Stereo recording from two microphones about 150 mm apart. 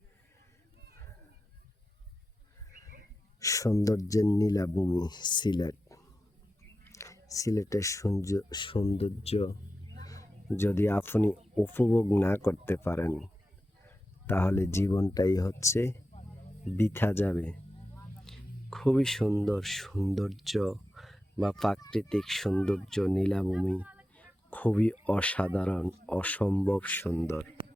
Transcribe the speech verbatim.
সৌন্দর্যের নীলাভূমি সিলেট। সিলেটের সৌন্দর্য যদি আপনি উপভোগ না করতে পারেন তাহলে জীবনটাই হচ্ছে বৃথা যাবে। খুবই সুন্দর সৌন্দর্য বা প্রাকৃতিক সৌন্দর্য নীলাভূমি খুবই অসাধারণ, অসম্ভব সুন্দর।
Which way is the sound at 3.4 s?
20° left (ahead or behind).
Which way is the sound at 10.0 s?
20° left (ahead or behind).